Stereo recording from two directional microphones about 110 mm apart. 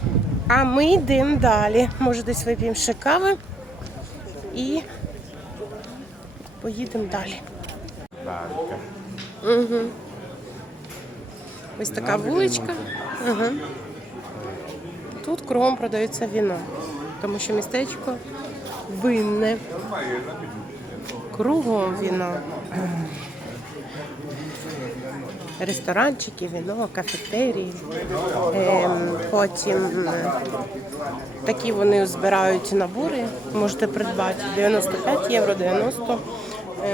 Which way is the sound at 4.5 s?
5° left (ahead or behind).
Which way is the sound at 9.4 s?
20° left (ahead or behind).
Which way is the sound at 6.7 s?
10° left (ahead or behind).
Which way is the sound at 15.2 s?
5° left (ahead or behind).